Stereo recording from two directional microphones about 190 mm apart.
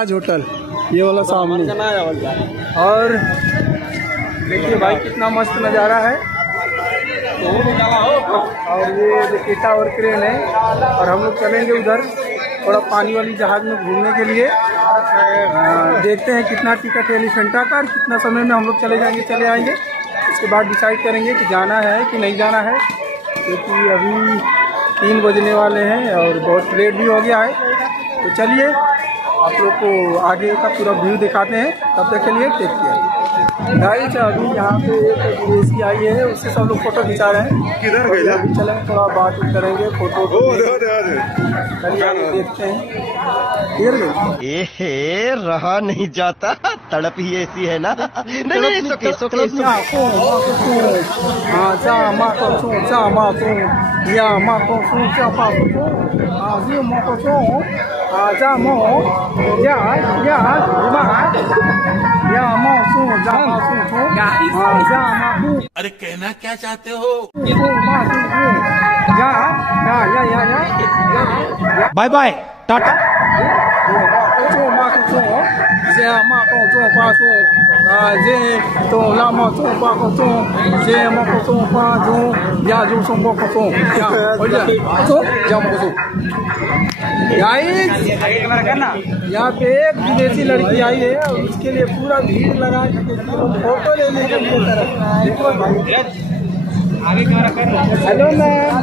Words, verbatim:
Hotel ये वाला सामने, और देखिए भाई कितना मस्त नज़ारा है। और ये देखिए टावर क्रेन है, और हम लोग चलेंगे उधर थोड़ा पानी वाली जहाज़ में घूमने के लिए। आ, देखते हैं कितना टिकट है एलिफेंटा का और कितना समय में हम लोग चले जाएंगे चले आएंगे। उसके बाद डिसाइड करेंगे कि जाना है कि नहीं जाना है, क्योंकि अभी तीन बजने वाले हैं और बहुत लेट भी हो गया है। तो चलिए आप लोग को आगे का पूरा व्यू दिखाते हैं, तब तक के लिए टेक केयर। गाइस अभी यहाँ पे एक विदेशी आई है, उससे सब लोग फोटो खिंचा रहे हैं। किधर गए? अभी चलेंगे थोड़ा बात करेंगे, फोटो चलिए देखते हैं। किधर गए? ए रहा नहीं जाता, तड़प ही ऐसी है ना। नहीं सोके सोके हाँ जा माँ को सो जा माँ को या माँ को सो जा पा को हाँ जी माँ को सो जा मो या या माँ या माँ सो जा माँ सो हाँ जा माँ। अरे कहना क्या चाहते हो? या या या या या बाय बाय टाटा। माँ को सो जे माँ को सो पा सो जे तो ला माँ सो पा को सो जे माँ को सो पा जो या जो सो को सो या और या सो जा माँ को सो। गाइस यहाँ पे एक विदेशी लड़की आई है और उसके लिए पूरा भीड़ लगा फोटो लेने के लिए तरफ। Hello ma'am.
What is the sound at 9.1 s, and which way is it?
Speech, 5° left (ahead or behind).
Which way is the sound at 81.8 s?
15° right (ahead or behind).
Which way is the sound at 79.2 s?
5° right (ahead or behind).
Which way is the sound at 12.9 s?
5° right (ahead or behind).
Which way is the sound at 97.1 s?
35° right (ahead or behind).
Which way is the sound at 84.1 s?
20° right (ahead or behind).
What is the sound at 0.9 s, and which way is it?
Speech, 40° right (ahead or behind).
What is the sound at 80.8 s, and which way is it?
A man's voice, 5° right (ahead or behind).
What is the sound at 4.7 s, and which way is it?
Speech, centre (ahead or behind).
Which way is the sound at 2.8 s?
10° right (ahead or behind).